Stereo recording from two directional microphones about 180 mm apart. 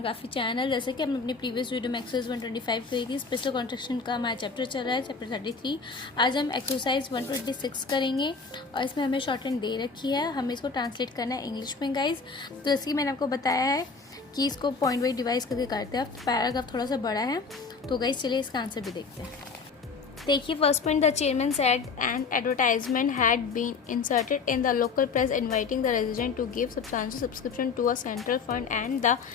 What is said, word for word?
काफ़ी चैन है। जैसे कि हमने अपनी प्रीवियस वीडियो में एक्सरसाइज वन ट्वेंटी फाइव करी थी, स्पेशल कॉन्ट्रैक्शन का हमारा चैप्टर चल रहा है, चैप्टर थर्टी थ्री। आज हम एक्सरसाइज वन ट्वेंटी सिक्स करेंगे और इसमें हमें शॉर्ट हैंड दे रखी है, हमें इसको ट्रांसलेट करना है इंग्लिश में गाइज। तो जैसे कि मैंने आपको बताया है कि इसको पॉइंट वाइज डिवाइस करके करते हैं। पैराग्राफ थोड़ा सा बड़ा है, तो गाइज चलिए इसका आंसर भी देखते हैं। देखिए, first point, the chairman said an advertisement had been inserted in the local press inviting the resident to give substantial subscription to a central fund and the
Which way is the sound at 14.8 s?
20° left (ahead or behind).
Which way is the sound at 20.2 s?
25° left (ahead or behind).